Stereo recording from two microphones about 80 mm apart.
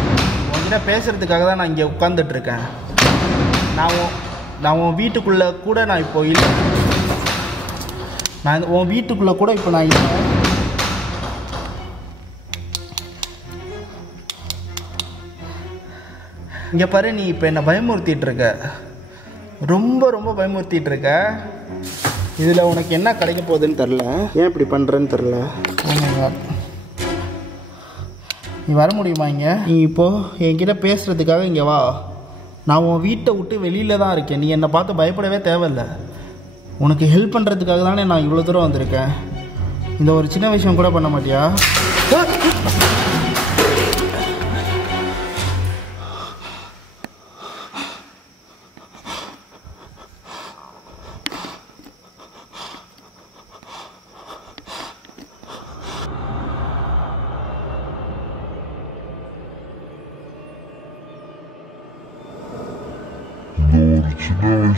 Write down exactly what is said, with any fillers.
உங்ககிட்ட பேசுகிறதுக்காக தான் நான் இங்கே உட்காந்துட்ருக்கேன். நான் நான் உன் வீட்டுக்குள்ளே கூட நான் இப்போ இல்லை. நான் உன் வீட்டுக்குள்ளே கூட இப்போ நான் இல்லை. இங்கே பாரு, நீ இப்போ என்னை பயமுறுத்திகிட்ருக்க, ரொம்ப ரொம்ப பயமுறுத்திகிட்ருக்க. இதில் உனக்கு என்ன கிடைக்க போகுதுன்னு தெரில, ஏன் இப்படி பண்ணுறேன்னு தெரில. நீ வர முடியுமா இங்கே? நீ இப்போது என்கிட்ட பேசுகிறதுக்காக இங்கே வா. நான் உன் வீட்டை விட்டு வெளியில் தான் இருக்கேன். நீ என்னை பார்த்து பயப்படவே தேவையில்லை. உனக்கு ஹெல்ப் பண்ணுறதுக்காக தானே நான் இவ்வளோ தூரம் வந்திருக்கேன். இந்த ஒரு சின்ன விஷயம் கூட பண்ண மாட்டியா? No,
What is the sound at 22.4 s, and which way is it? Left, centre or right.
Speech, right.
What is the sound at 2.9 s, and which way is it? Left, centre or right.
Thump, centre.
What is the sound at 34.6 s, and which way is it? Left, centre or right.
Speech, centre.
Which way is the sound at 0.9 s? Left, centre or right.
Centre.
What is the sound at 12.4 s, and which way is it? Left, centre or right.
Music, right.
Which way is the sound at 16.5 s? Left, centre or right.
Centre.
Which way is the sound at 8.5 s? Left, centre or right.
Right.